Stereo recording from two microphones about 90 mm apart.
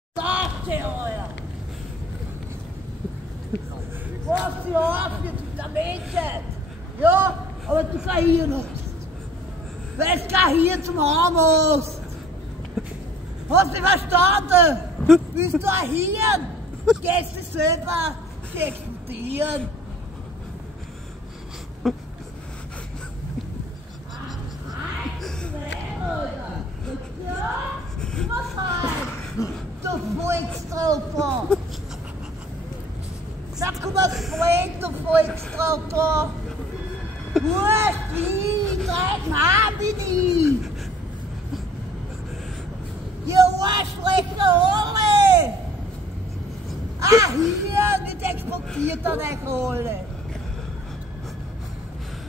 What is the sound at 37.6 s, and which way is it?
A woman's voice, 25° right (ahead or behind).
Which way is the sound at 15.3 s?
30° right (ahead or behind).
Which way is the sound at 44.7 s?
45° right (ahead or behind).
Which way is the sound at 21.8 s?
Centre (ahead or behind).